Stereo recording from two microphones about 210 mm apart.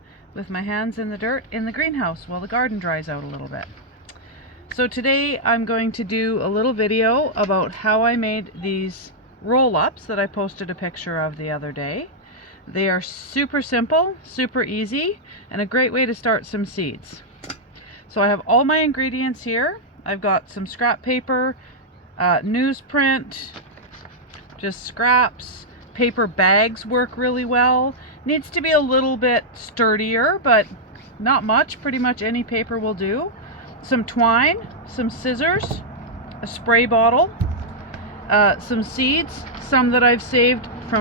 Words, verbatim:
with my hands in the dirt in the greenhouse while the garden dries out a little bit. So today I'm going to do a little video about how I made these roll-ups that I posted a picture of the other day. They are super simple, super easy, and a great way to start some seeds. So I have all my ingredients here. I've got some scrap paper, uh, newsprint, just scraps. Paper bags work really well. Needs to be a little bit sturdier, but not much. Pretty much any paper will do. Some twine, some scissors, a spray bottle, uh, some seeds, some that I've saved from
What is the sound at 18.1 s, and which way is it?
Speech, 90° left.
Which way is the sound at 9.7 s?
90° left.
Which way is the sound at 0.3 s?
90° left.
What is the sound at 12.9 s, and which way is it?
Speech, 90° left.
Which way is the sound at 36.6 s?
90° left.